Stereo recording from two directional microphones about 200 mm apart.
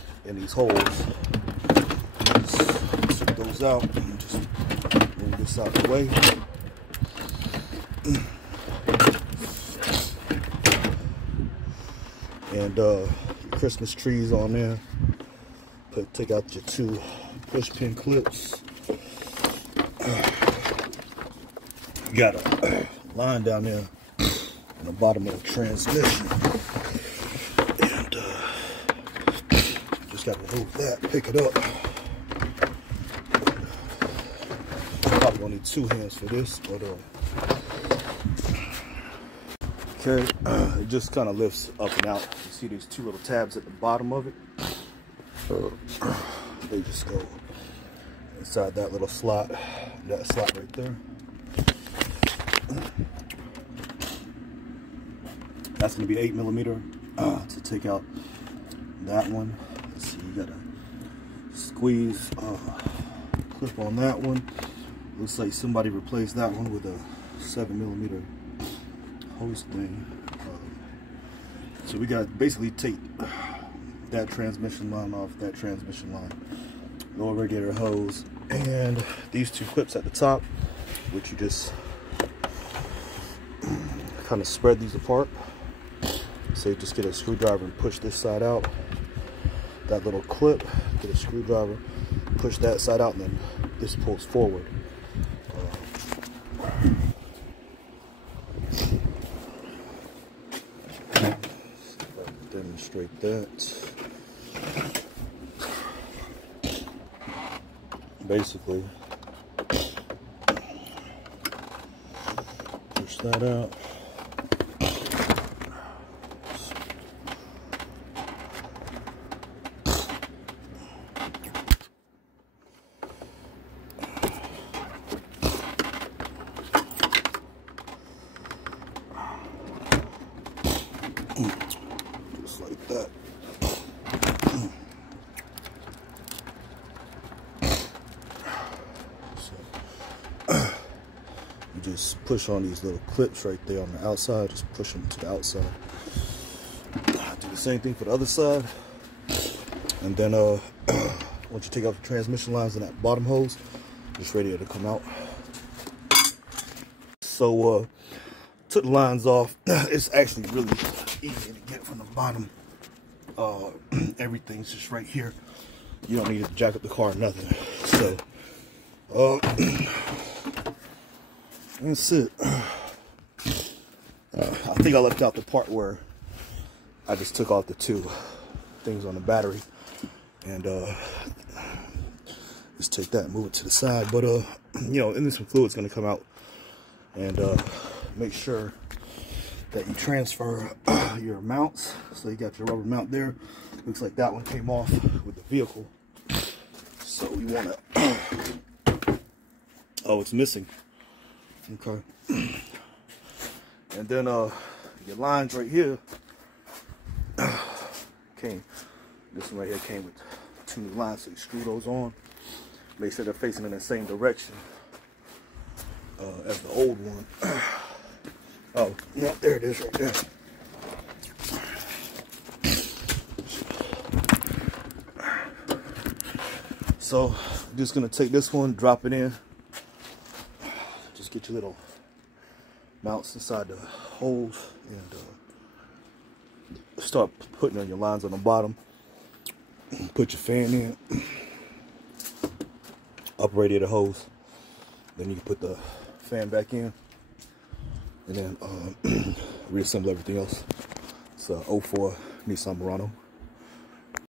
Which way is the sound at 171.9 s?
40° right (ahead or behind).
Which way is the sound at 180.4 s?
15° right (ahead or behind).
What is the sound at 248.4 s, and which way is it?
Speech, 20° right (ahead or behind).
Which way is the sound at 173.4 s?
40° right (ahead or behind).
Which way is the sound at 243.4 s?
20° right (ahead or behind).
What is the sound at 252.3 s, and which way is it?
Speech, centre (ahead or behind).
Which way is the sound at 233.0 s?
20° right (ahead or behind).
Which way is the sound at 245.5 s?
15° right (ahead or behind).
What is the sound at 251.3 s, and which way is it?
Speech, 10° right (ahead or behind).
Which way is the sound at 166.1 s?
35° right (ahead or behind).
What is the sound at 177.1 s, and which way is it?
Speech, 15° right (ahead or behind).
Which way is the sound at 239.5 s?
30° right (ahead or behind).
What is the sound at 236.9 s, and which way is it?
Speech, 25° right (ahead or behind).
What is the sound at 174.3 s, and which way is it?
Speech, 45° right (ahead or behind).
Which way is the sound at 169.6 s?
50° right (ahead or behind).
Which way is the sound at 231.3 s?
20° right (ahead or behind).